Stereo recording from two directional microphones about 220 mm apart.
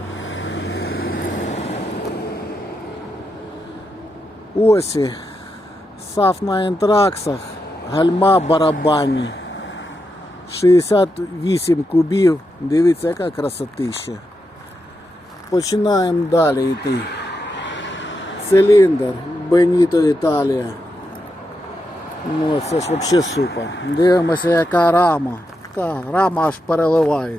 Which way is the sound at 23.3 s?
50° left (ahead or behind).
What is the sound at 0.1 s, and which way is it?
Vehicle, 60° left (ahead or behind).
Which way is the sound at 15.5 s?
15° left (ahead or behind).